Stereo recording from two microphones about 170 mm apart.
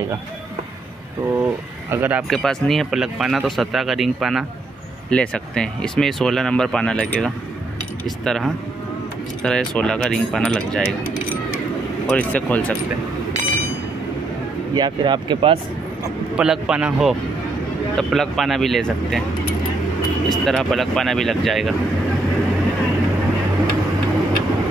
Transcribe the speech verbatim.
तो अगर आपके पास नहीं है प्लग पाना तो सत्रह का रिंग पाना ले सकते हैं। इसमें सोलह नंबर पाना लगेगा, इस तरह इस तरह सोलह का रिंग पाना लग जाएगा और इससे खोल सकते हैं। या फिर आपके पास प्लग पाना हो तो प्लग पाना भी ले सकते हैं, इस तरह प्लग पाना भी लग जाएगा।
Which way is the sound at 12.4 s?
10° left (ahead or behind).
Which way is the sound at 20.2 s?
Centre (ahead or behind).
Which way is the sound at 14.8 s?
25° right (ahead or behind).